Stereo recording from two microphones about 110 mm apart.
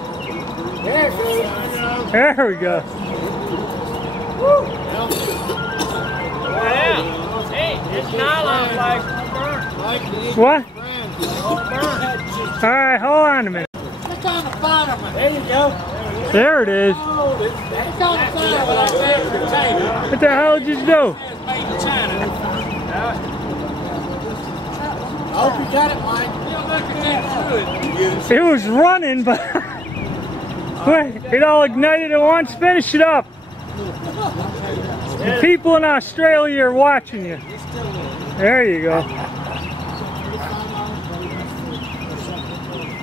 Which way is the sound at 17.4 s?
45° left (ahead or behind).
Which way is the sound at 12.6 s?
20° left (ahead or behind).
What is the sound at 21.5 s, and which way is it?
Vehicle, 35° left (ahead or behind).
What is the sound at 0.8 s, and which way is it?
Speech, 40° left (ahead or behind).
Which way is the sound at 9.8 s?
50° left (ahead or behind).